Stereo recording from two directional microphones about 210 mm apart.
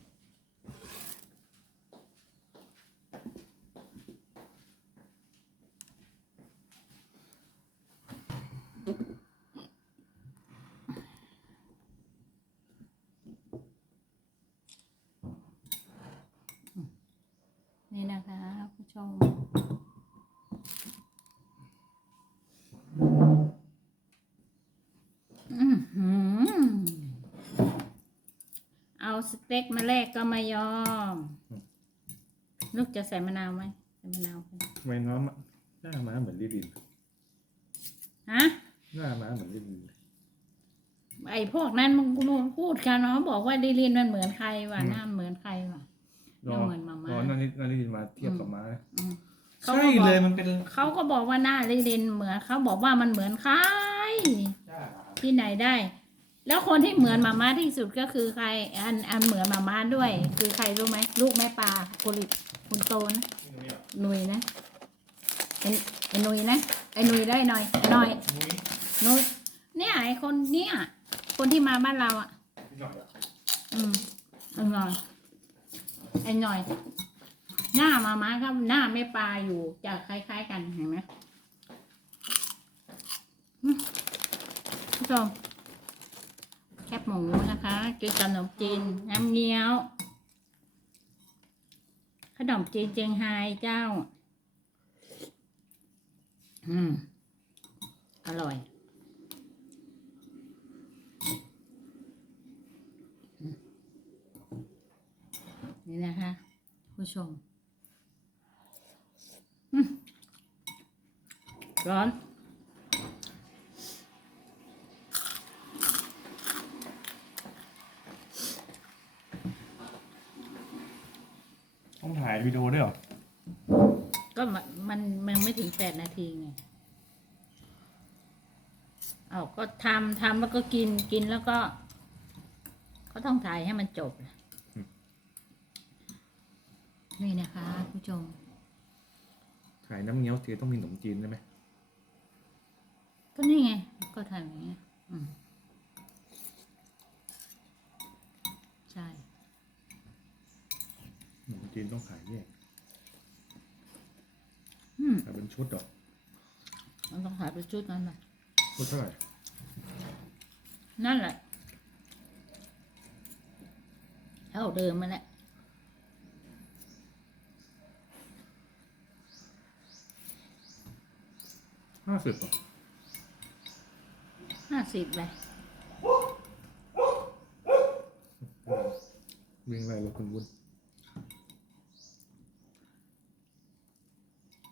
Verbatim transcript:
นี่นะคะผู้ชมอือหือเอาสเต็กมาแลกก็ไม่ยอมลูกจะใส่มะนาวไหมใส่มะนาวไม่น้อมหน้าม้าเหมือนลิลินฮะหน้าม้าเหมือนลิลินไอ้พวกนั้นมึงพูดกันเขาบอกว่าลิลินมันเหมือนใครวะหน้าเหมือนใครวะรอเหมือนมาม่านั่นนี่นั่นลิลินมาเทียบกับม้าใช่เลยมันเป็นเขาก็บอกว่าหน้าลิลินเหมือนเขาบอกว่ามันเหมือนใครที่ไหนได้แล้วคนที่เหมือนมาม่าที่สุดก็คือใครอันอันเหมือนมาม่าด้วยคือใครรู้ไหมลูกแม่ปลาโคลิคุณโตนะหนุ่ยนะไอ้ไอ้หนุ่ยนะไอ้หนุ่ยได้หน่อยหน่อยหนุ่ยเนี่ยไอ้คนเนี้ยคนที่มาบ้านเราอ่ะอืมไอ้หน่อยไอ้หน่อยหน้ามาม่าครับหน้าแม่ปลาอยู่จะคล้ายๆกันเห็นไหมผู้ชมแคบหมูนะคะกินขนมจีนน้ำเงี้ยวขนมจีนเจียงไฮ้เจ้าอืมอร่อยนี่นะคะผู้ชมร้อนต้องถ่ายวิดีโอด้วยเหรอก็มันมันมันไม่ถึงแปดนาทีไงเอาก็ทำทำแล้วก็กินกินแล้วก็ก็ต้องถ่ายให้มันจบนี่นะคะผู้ชมถ่ายน้ำเงี้ยวเธอต้องมีขนมจีนได้ไหมก็นี่ไงก็ถ่ายอย่างเงี้ยอืมใช่ขนมจีนต้องขายแยกอืมขายเป็นชุดหรอมันต้องขายเป็นชุดนั่นแหละชุดเท่าไหร่นั่นแหละเท่าเดิมมันแหละห้าสิบหรอห้าสิบเลยวิ่งไล่รถคุณวุ้น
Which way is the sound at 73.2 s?
5° left (ahead or behind).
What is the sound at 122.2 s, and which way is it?
Speech, 45° left (ahead or behind).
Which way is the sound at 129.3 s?
Centre (ahead or behind).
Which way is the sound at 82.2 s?
5° left (ahead or behind).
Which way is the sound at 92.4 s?
5° left (ahead or behind).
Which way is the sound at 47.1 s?
55° left (ahead or behind).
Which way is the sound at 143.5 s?
5° right (ahead or behind).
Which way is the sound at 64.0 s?
10° right (ahead or behind).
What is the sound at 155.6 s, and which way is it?
Speech, 50° left (ahead or behind).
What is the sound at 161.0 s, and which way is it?
Speech, 5° right (ahead or behind).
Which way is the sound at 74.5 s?
10° left (ahead or behind).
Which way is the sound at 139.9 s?
55° left (ahead or behind).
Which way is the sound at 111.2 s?
5° left (ahead or behind).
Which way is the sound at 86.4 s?
10° right (ahead or behind).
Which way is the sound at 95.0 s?
15° left (ahead or behind).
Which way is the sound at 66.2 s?
10° right (ahead or behind).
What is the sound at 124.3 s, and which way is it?
A woman's voice, centre (ahead or behind).